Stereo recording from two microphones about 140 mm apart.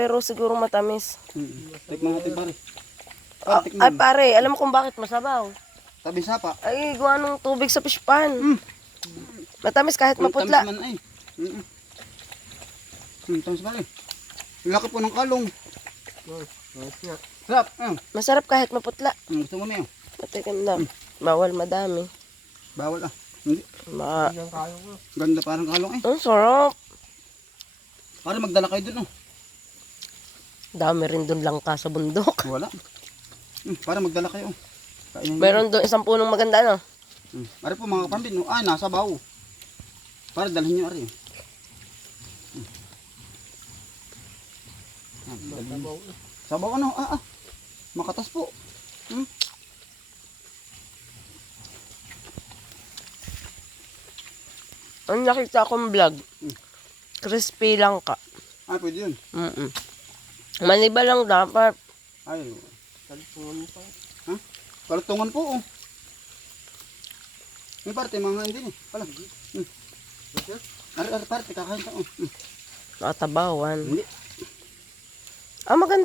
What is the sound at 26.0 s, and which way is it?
A man's voice, 25° left (ahead or behind).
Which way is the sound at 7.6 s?
30° left (ahead or behind).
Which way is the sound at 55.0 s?
25° left (ahead or behind).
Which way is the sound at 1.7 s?
45° left (ahead or behind).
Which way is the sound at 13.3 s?
35° left (ahead or behind).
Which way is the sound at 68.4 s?
25° left (ahead or behind).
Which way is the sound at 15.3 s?
25° left (ahead or behind).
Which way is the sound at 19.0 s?
25° left (ahead or behind).